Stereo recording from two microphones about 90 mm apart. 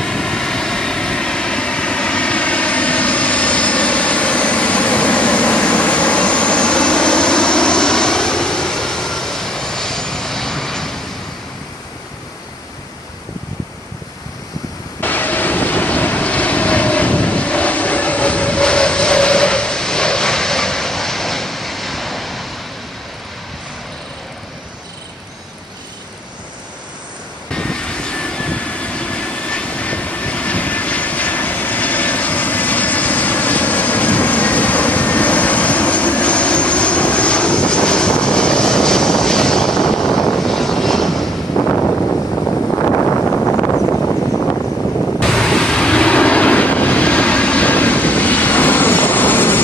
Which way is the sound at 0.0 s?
5° left (ahead or behind).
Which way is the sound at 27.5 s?
10° left (ahead or behind).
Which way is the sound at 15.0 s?
20° left (ahead or behind).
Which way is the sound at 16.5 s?
15° left (ahead or behind).